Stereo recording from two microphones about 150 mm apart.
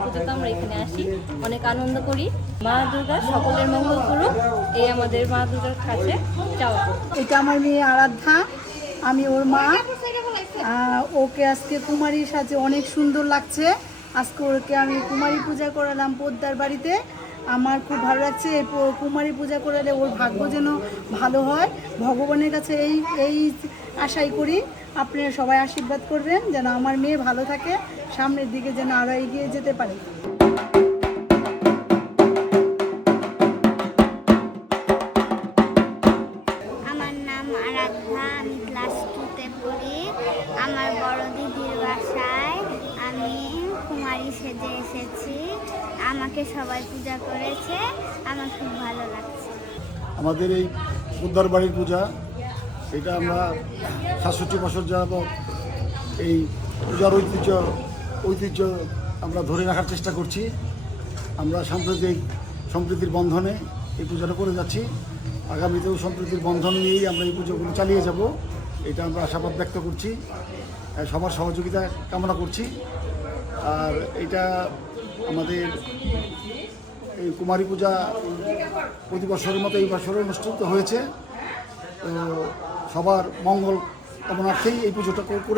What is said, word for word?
পুজোতে আমরা এখানে আসি, অনেক আনন্দ করি। মা দুর্গা সকলের মঙ্গল করুক, এই আমাদের মা দুর্গার কাছে চাওয়া। এটা আমার মেয়ে আরাধ্যা, আমি ওর মা। ওকে আজকে কুমারীর সাথে অনেক সুন্দর লাগছে। আজকে ওকে আমি কুমারী পূজা করালাম পোদ্দার বাড়িতে। আমার খুব ভালো লাগছে। এই কুমারী পূজা করালে ওর ভাগ্য যেন ভালো হয়, ভগবানের কাছে এই এই আশাই করি। আপনারা সবাই আশীর্বাদ করবেন যেন আমার মেয়ে ভালো থাকে, সামনের দিকে যেন আরও এগিয়ে যেতে পারে। আমার নাম আরাধ্যা, আমি ক্লাস টুতে পড়ি। আমার বড় দিদির বাসায় আমি কুমারী সেজে এসেছি। আমাকে সবাই পূজা করেছে, আমার খুব ভালো লাগছে। আমাদের এই পোদ্দার বাড়ির পূজা, এটা আমরা সাতষট্টি বছর যাবত এই পূজার ঐতিহ্য ঐতিহ্য আমরা ধরে রাখার চেষ্টা করছি। আমরা সাম্প্রতিক সম্প্রীতির বন্ধনে এই পূজাটা করে যাচ্ছি। আগামীতেও সম্প্রীতির বন্ধন নিয়েই আমরা এই পুজোগুলো চালিয়ে যাব, এটা আমরা আশাবাদ ব্যক্ত করছি। সবার সহযোগিতা কামনা করছি। আর এটা আমাদের এই কুমারী পূজা প্রতি বছরের মতো এই বছরও অনুষ্ঠিত হয়েছে। তো সবার মঙ্গল কামনার্থেই এই পুজোটা করে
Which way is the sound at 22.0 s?
25° left (ahead or behind).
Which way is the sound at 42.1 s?
10° left (ahead or behind).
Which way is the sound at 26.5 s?
50° left (ahead or behind).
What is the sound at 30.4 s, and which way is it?
Music, 5° left (ahead or behind).